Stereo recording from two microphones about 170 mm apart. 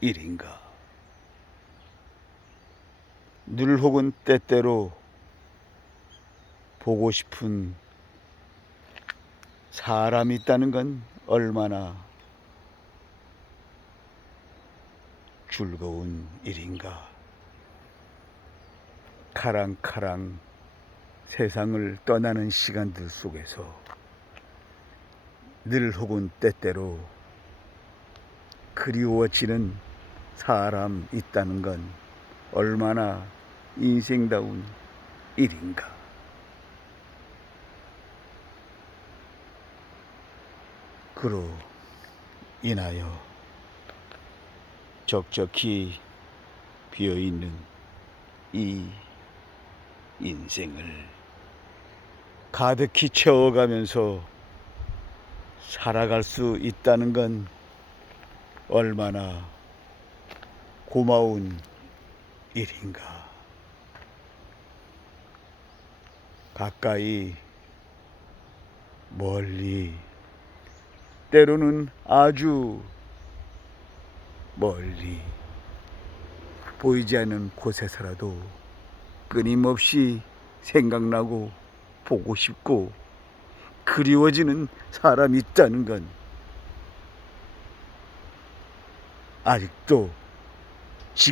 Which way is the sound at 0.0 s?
10° right (ahead or behind).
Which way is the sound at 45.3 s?
15° right (ahead or behind).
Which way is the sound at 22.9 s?
15° right (ahead or behind).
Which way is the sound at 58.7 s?
10° right (ahead or behind).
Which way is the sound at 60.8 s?
20° right (ahead or behind).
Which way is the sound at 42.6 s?
15° right (ahead or behind).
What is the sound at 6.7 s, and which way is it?
A man's voice, 15° right (ahead or behind).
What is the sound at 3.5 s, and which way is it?
A man's voice, 10° right (ahead or behind).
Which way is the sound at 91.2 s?
20° right (ahead or behind).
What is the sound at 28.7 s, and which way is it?
Speech, 15° right (ahead or behind).